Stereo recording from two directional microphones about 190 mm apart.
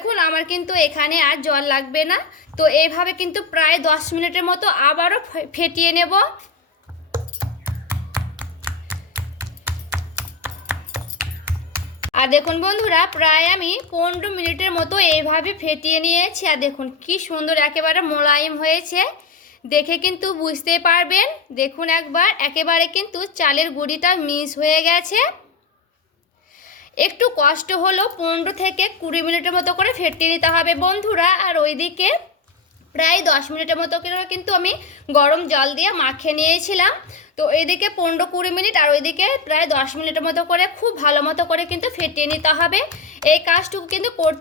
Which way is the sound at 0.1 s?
45° left (ahead or behind).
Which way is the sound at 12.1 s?
35° left (ahead or behind).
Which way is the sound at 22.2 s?
45° left (ahead or behind).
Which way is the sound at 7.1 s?
15° right (ahead or behind).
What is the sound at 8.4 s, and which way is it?
Computer keyboard, 10° right (ahead or behind).